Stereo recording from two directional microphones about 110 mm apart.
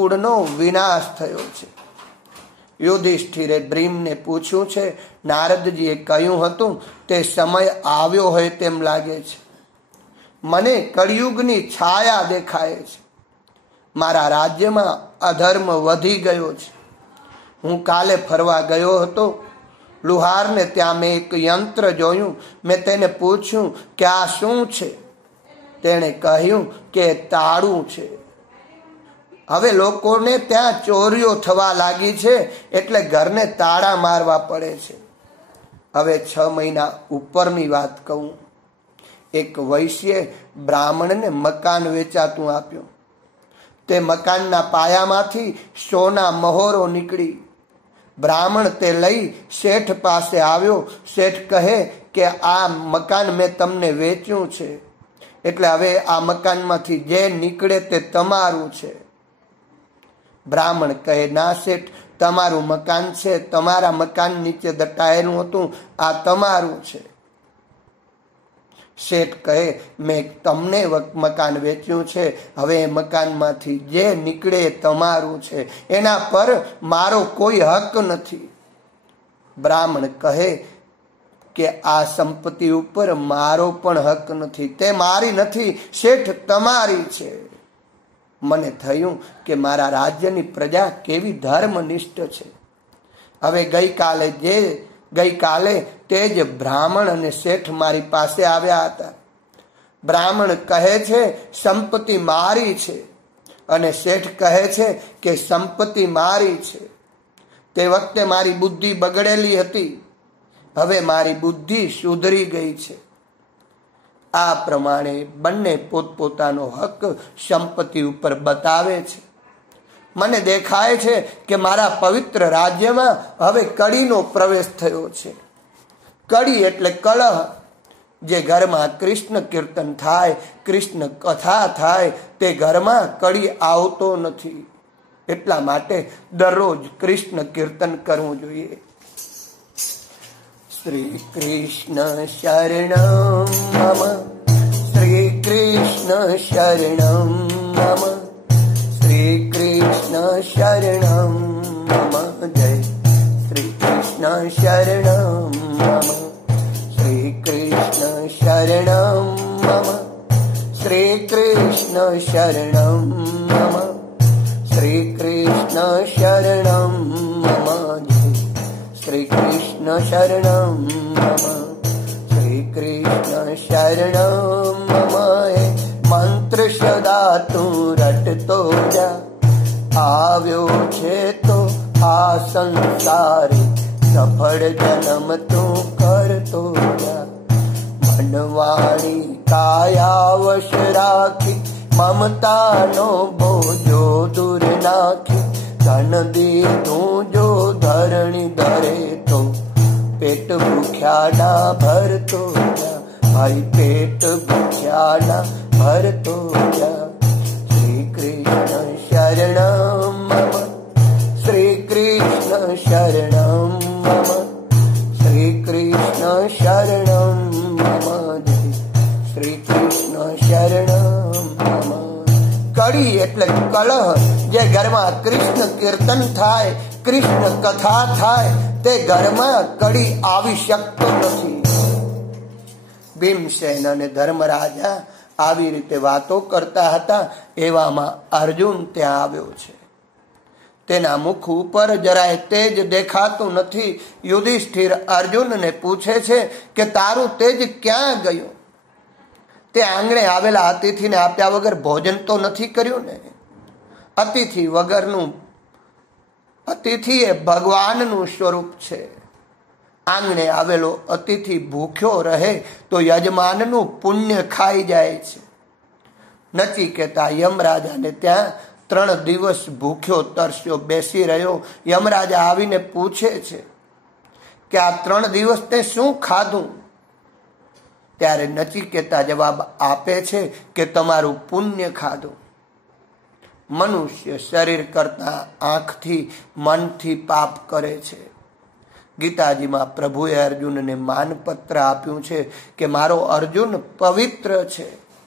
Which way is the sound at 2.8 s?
25° left (ahead or behind).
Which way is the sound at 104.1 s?
25° left (ahead or behind).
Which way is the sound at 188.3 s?
25° left (ahead or behind).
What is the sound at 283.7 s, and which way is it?
A man's voice, 20° left (ahead or behind).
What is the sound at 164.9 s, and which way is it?
Music, 25° left (ahead or behind).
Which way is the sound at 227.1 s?
25° left (ahead or behind).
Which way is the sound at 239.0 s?
25° left (ahead or behind).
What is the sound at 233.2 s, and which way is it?
A man's voice, 25° left (ahead or behind).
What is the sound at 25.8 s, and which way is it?
Speech, 25° left (ahead or behind).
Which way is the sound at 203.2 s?
30° left (ahead or behind).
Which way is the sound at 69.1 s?
25° left (ahead or behind).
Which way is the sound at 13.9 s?
25° left (ahead or behind).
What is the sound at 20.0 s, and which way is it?
Speech, 25° left (ahead or behind).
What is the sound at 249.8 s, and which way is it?
Speech, 15° left (ahead or behind).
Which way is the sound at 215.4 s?
25° left (ahead or behind).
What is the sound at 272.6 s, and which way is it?
A man's voice, 15° left (ahead or behind).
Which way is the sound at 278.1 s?
15° left (ahead or behind).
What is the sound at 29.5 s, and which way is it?
Speech, 25° left (ahead or behind).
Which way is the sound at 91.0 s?
25° left (ahead or behind).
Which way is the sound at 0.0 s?
25° left (ahead or behind).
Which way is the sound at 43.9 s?
30° left (ahead or behind).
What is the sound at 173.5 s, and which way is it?
Music, 25° left (ahead or behind).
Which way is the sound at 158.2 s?
25° left (ahead or behind).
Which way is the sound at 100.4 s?
30° left (ahead or behind).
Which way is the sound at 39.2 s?
30° left (ahead or behind).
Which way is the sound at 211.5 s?
25° left (ahead or behind).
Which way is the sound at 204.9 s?
25° left (ahead or behind).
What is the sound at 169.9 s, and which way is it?
Music, 25° left (ahead or behind).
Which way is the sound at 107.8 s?
30° left (ahead or behind).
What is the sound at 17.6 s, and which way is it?
Speech, 25° left (ahead or behind).